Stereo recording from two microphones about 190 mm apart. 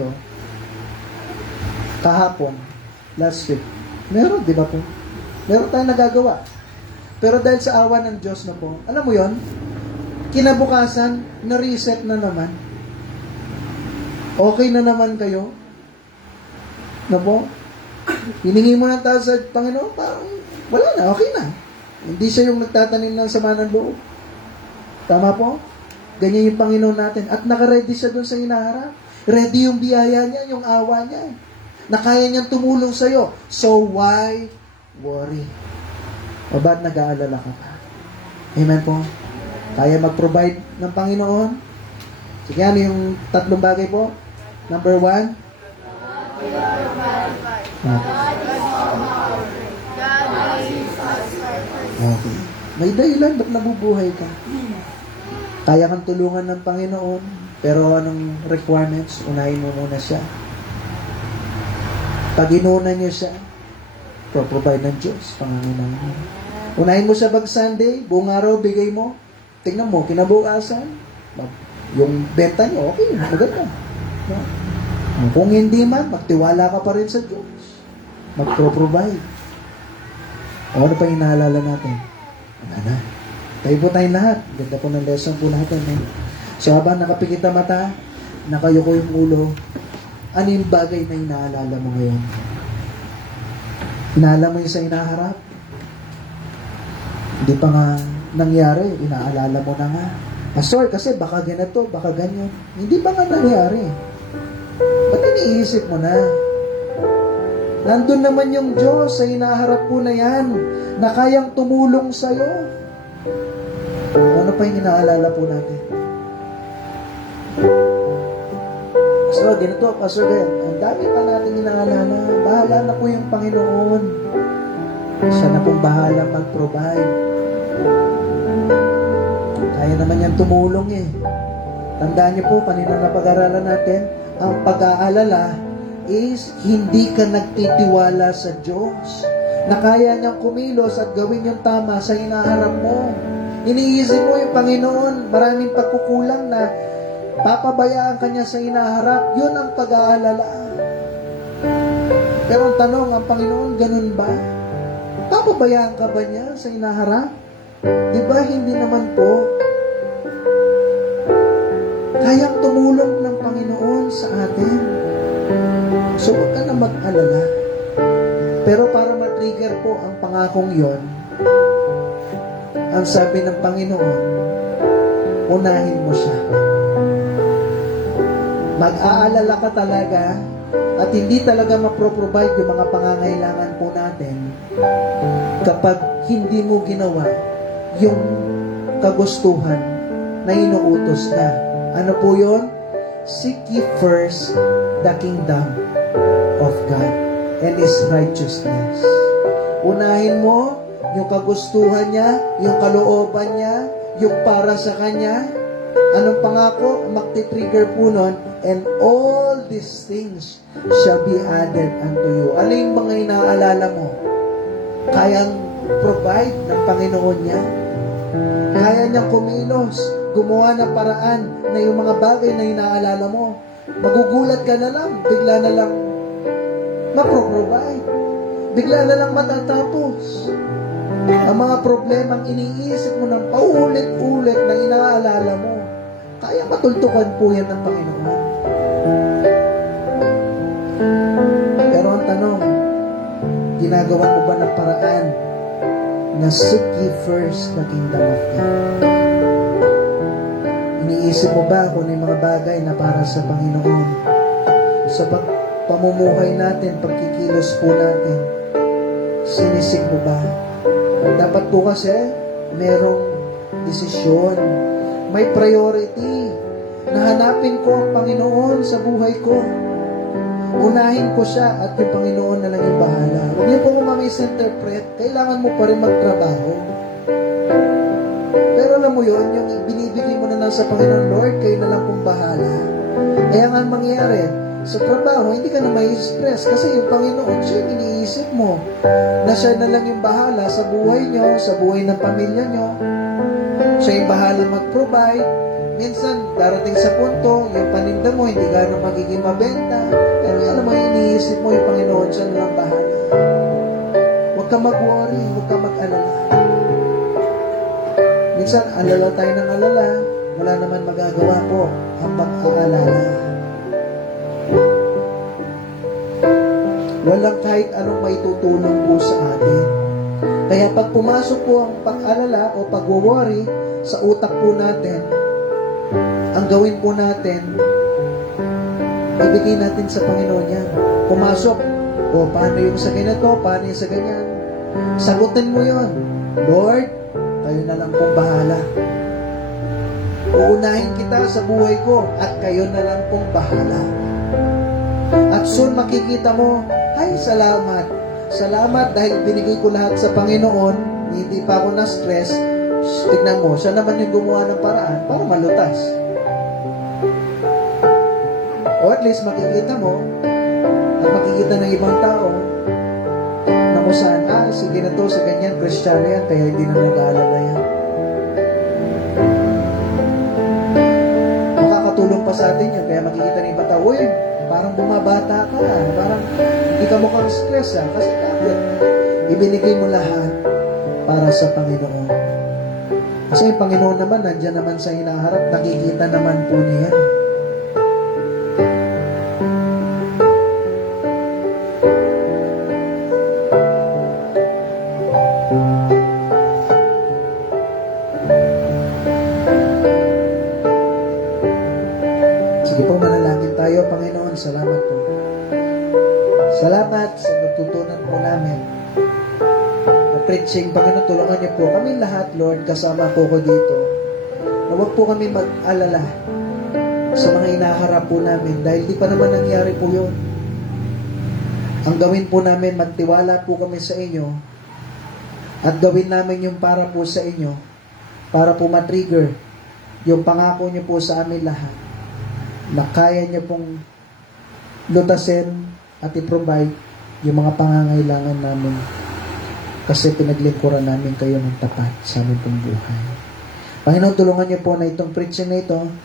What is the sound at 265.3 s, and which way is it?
Music, 55° left (ahead or behind).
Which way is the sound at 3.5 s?
50° left (ahead or behind).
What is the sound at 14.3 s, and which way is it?
Speech, 55° left (ahead or behind).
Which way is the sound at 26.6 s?
55° left (ahead or behind).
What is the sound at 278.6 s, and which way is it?
Music, 55° left (ahead or behind).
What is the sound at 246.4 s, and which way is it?
Music, 55° left (ahead or behind).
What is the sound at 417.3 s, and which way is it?
Speech, 55° left (ahead or behind).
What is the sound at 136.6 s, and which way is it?
Speech, 55° left (ahead or behind).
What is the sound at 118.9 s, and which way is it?
Music, 55° left (ahead or behind).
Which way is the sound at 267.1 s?
55° left (ahead or behind).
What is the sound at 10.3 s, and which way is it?
Speech, 55° left (ahead or behind).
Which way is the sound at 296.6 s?
55° left (ahead or behind).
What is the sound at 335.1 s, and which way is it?
Speech, 55° left (ahead or behind).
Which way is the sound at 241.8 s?
55° left (ahead or behind).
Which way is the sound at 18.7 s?
55° left (ahead or behind).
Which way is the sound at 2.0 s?
55° left (ahead or behind).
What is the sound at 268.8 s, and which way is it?
Music, 55° left (ahead or behind).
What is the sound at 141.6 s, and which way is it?
Speech, 55° left (ahead or behind).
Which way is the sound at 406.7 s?
55° left (ahead or behind).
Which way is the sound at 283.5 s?
55° left (ahead or behind).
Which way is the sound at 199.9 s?
55° left (ahead or behind).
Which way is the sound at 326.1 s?
55° left (ahead or behind).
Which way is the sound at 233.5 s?
55° left (ahead or behind).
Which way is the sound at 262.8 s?
55° left (ahead or behind).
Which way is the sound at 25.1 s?
55° left (ahead or behind).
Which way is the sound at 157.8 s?
55° left (ahead or behind).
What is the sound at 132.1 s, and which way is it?
Speech, 55° left (ahead or behind).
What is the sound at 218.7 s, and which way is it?
Music, 55° left (ahead or behind).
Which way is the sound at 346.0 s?
55° left (ahead or behind).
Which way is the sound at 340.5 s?
55° left (ahead or behind).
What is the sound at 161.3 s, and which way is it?
Music, 55° left (ahead or behind).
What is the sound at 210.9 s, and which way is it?
Music, 55° left (ahead or behind).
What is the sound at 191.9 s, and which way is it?
Music, 55° left (ahead or behind).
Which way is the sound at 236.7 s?
55° left (ahead or behind).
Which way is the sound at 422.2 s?
55° left (ahead or behind).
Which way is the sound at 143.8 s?
55° left (ahead or behind).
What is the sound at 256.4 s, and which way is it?
Music, 55° left (ahead or behind).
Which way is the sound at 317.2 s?
55° left (ahead or behind).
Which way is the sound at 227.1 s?
55° left (ahead or behind).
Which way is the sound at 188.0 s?
55° left (ahead or behind).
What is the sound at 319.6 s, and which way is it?
Music, 55° left (ahead or behind).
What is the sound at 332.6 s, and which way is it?
Speech, 55° left (ahead or behind).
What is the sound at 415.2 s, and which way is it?
Speech, 55° left (ahead or behind).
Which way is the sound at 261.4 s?
55° left (ahead or behind).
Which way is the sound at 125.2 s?
55° left (ahead or behind).